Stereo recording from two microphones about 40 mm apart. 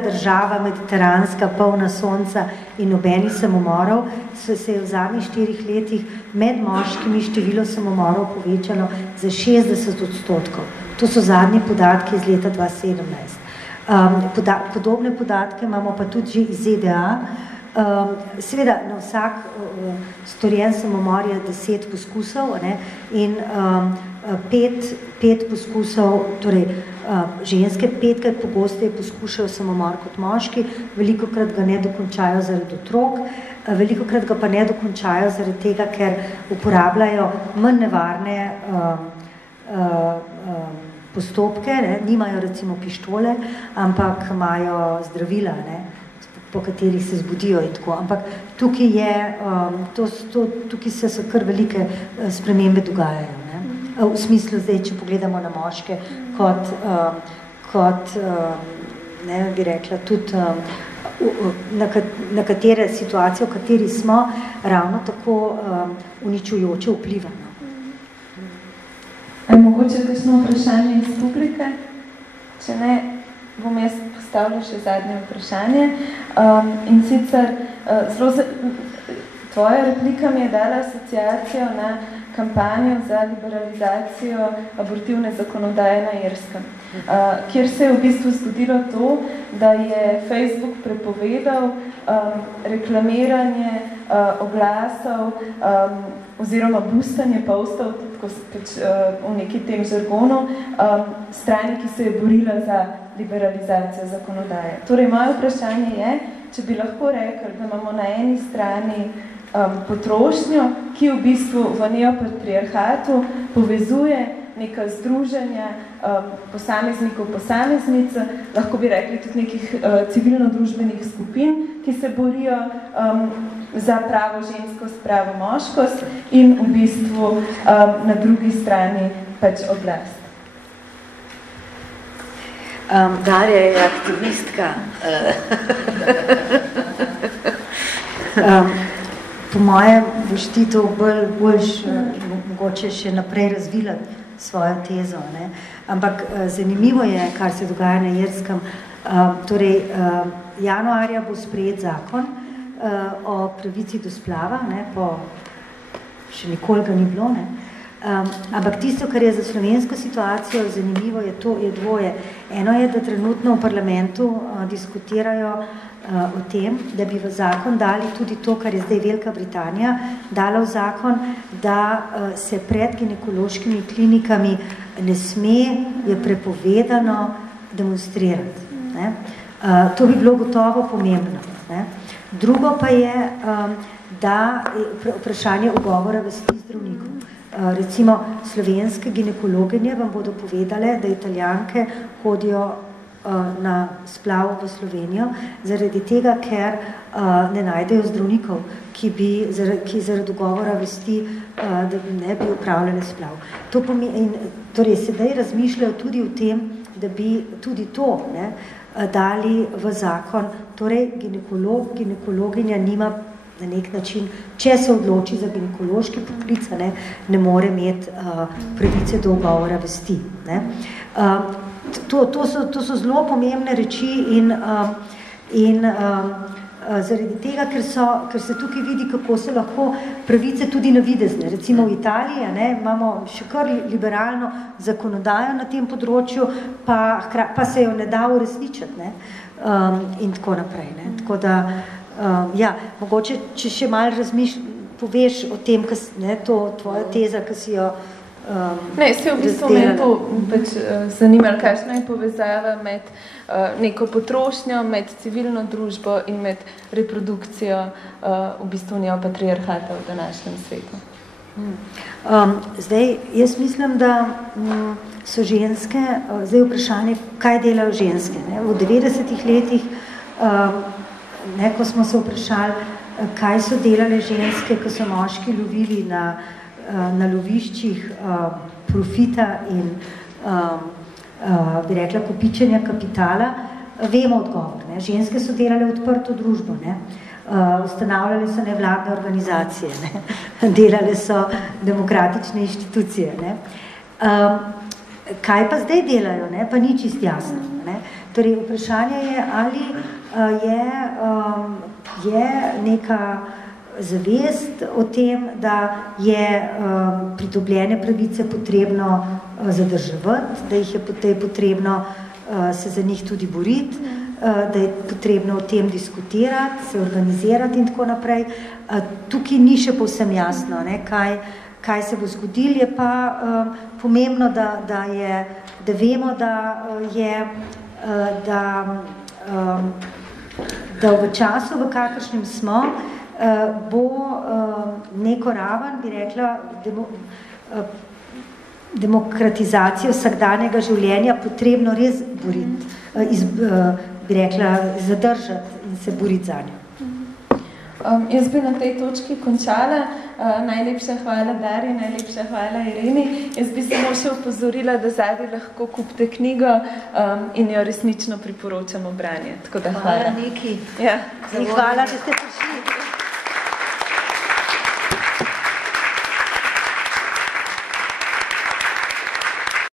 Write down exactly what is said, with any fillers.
Država mediteranska, polna sonca in nobenih samomorov, so se v zadnjih štirih letih med moškimi število samomorov povečalo za šestdeset odstotkov. To so zadnji podatki iz leta dva sedemnajst. Um, poda, podobne podatke imamo pa tudi že iz Z D A. Um, seveda na vsak uh, storjen samomor je deset poskusov, ne, in um, pet, pet poskusov, torej uh, ženske petkrat pogosteje poskušajo samomor kot moški, velikokrat ga ne dokončajo zaradi otrok, uh, velikokrat ga pa ne dokončajo zaradi tega, ker uporabljajo manj nevarne uh, uh, uh, postopke, ne, nimajo recimo pištole, ampak imajo zdravila, ne, po katerih se zbudijo in tako. Ampak tukaj, je, um, to, to, tukaj se so kar velike spremembe dogajajo. Ne? V smislu, zdaj, če pogledamo na moške, kot, um, kot um, ne bi rekla, tudi um, na, na katere situacije, v kateri smo, ravno tako um, uničujoče vplivano. Je mogoče kakšno vprašanje iz publike? Če ne, bom jaz postavila še zadnje vprašanje. Um, in sicer, uh, zelo za, tvoja replika mi je dala asociacijo na kampanjo za liberalizacijo abortivne zakonodaje na Irskem, uh, kjer se je v bistvu zgodilo to, da je Facebook prepovedal um, reklamiranje uh, oglasov um, oziroma boostanje postov tako, pač, uh, v neki tem žargonu um, strani, ki se je borila za liberalizacijo zakonodaje. Torej, moje vprašanje je, če bi lahko rekli, da imamo na eni strani um, potrošnjo, ki v bistvu v neopatriarhatu povezuje neka združenja um, posameznikov, posameznic, lahko bi rekli tudi nekih uh, civilno-družbenih skupin, ki se borijo um, za pravo ženskost, pravo moškost in v bistvu um, na drugi strani pač oblast. Um, Darja je aktivistka. um, po mojem boš ti to bolj, boljš, mogoče še naprej razvila svojo tezo. Ne? Ampak uh, zanimivo je, kar se dogaja na Irskem. Uh, torej, uh, januarja bo sprejet zakon uh, o pravici do splava, ne? Po še nikoli ga ni bilo, ne? Um, ampak tisto, kar je za slovensko situacijo zanimivo, je to, je dvoje. Eno je, da trenutno v parlamentu uh, diskutirajo uh, o tem, da bi v zakon dali tudi to, kar je zdaj Velika Britanija, dala v zakon, da uh, se pred ginekološkimi klinikami ne sme, je prepovedano demonstrirati. Ne? Uh, to bi bilo gotovo pomembno. Ne? Drugo pa je, um, da je vprašanje ugovora vesti zdravnikov. Recimo slovenske ginekologinje vam bodo povedale, da Italijanke hodijo na splav v Slovenijo, zaradi tega, ker ne najdejo zdravnikov, ki bi ki zaradi dogovora vesti, da bi ne bi upravljali splav. To pomeni, torej sedaj razmišljajo tudi o tem, da bi tudi to ne, dali v zakon, torej ginekolog, ginekologinja nima na nek način, če se odloči za ginekološki poklic, ne, ne more imeti uh, pravice do ugovora vesti. Ne. Uh, to, to, so, to so zelo pomembne reči in, uh, in uh, zaradi tega, ker, so, ker se tukaj vidi, kako se lahko pravice tudi navidezne. Recimo v Italiji ne, imamo še kar liberalno zakonodajo na tem področju, pa, pa se jo ne da uresničiti ne, um, in tako naprej. Ne. Tako da, um, ja, mogoče, če še malo razmišlj, poveš o tem, kas, ne, to tvoja teza, ki si jo um, ne, se v bistvu me to pač, uh, zanimalo, kakšna je povezava med uh, neko potrošnjo, med civilno družbo in med reprodukcijo uh, v bistvu neopatriarhata v današnjem svetu. Um, zdaj, jaz mislim, da um, so ženske, uh, zdaj vprašanje, kaj delajo ženske. Ne? V devetdesetih letih, um, ne, ko smo se vprašali, uh, kaj so delale ženske, ko so moški lovili na, uh, na loviščih uh, profita in um, uh, bi rekla kopičenja kapitala, uh, vemo odgovor. Ne? Ženske so delale odprto družbo, ne? Uh, ustanavljale so nevladne organizacije, ne? Delale so demokratične inštitucije. Ne? Um, kaj pa zdaj delajo, ne? Pa ni čist jasno. Ne? Torej, vprašanje je, ali uh, je, um, je neka zavest o tem, da je um, pridobljene pravice potrebno uh, zadrževati, da jih je, da je potrebno uh, se za njih tudi boriti, da je potrebno o tem diskutirati, se organizirati in tako naprej. Tukaj ni še povsem jasno, ne, kaj, kaj se bo zgodilo. Je pa um, pomembno, da, da, je, da vemo, da je da, um, da v času, v kakršnem smo, uh, bo um, neko raven, bi rekla, demo, uh, demokratizacijo vsakdanjega življenja potrebno res boriti, uh, iz, uh, bi rekla, zadržati in se boriti za njo. Um, jaz bi na tej točki končala. Uh, najlepša hvala Dari, najlepša hvala Ireni. Jaz bi samo še upozorila, da zadaj lahko kupite knjigo um, in jo resnično priporočamo branje. Tako da hvala. Hvala neki. Ja. In hvala, da ste prišli.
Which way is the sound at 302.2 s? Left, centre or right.
Centre.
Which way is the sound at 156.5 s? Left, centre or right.
Left.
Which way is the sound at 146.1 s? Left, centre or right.
Centre.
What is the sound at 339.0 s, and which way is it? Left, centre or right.
A woman's voice, centre.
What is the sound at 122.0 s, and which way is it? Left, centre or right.
Speech, centre.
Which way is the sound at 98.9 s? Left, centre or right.
Centre.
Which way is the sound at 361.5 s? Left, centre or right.
Centre.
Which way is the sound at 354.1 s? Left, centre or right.
Right.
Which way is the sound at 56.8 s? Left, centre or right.
Centre.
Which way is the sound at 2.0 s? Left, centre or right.
Left.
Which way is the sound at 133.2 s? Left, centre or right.
Right.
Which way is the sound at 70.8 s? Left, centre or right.
Centre.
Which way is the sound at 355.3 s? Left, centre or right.
Centre.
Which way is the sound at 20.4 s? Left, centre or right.
Centre.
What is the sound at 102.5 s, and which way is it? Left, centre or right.
A woman's voice, centre.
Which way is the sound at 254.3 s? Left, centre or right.
Centre.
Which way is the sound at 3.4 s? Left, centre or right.
Left.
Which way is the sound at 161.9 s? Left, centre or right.
Centre.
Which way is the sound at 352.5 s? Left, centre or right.
Centre.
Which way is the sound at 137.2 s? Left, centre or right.
Right.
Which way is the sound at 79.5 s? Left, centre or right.
Centre.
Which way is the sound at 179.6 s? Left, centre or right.
Centre.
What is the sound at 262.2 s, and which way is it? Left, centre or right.
A woman's voice, centre.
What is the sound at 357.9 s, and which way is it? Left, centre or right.
A woman's voice, right.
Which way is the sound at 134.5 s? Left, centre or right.
Right.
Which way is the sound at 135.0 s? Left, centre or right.
Right.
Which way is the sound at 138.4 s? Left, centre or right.
Right.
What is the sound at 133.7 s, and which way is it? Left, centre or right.
A woman's voice, right.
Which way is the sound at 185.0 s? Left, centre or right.
Centre.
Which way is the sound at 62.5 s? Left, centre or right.
Centre.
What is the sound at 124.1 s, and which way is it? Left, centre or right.
Speech, centre.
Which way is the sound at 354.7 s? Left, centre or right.
Centre.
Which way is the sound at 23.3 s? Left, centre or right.
Centre.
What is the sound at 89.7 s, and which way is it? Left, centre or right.
A woman's voice, centre.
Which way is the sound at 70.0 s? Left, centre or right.
Centre.